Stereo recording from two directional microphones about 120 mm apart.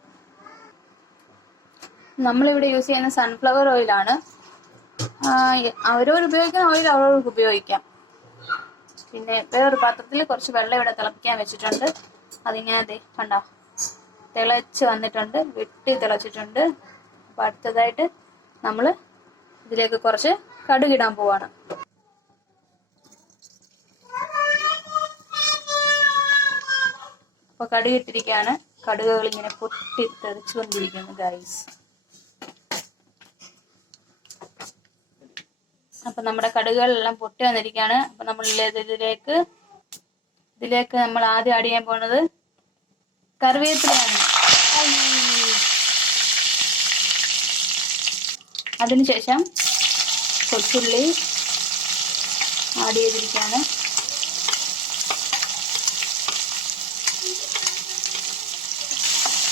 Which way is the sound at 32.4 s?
25° left (ahead or behind).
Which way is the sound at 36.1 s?
15° left (ahead or behind).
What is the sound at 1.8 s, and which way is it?
Speech, 20° left (ahead or behind).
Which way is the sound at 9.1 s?
25° left (ahead or behind).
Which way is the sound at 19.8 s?
15° left (ahead or behind).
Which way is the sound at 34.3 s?
25° left (ahead or behind).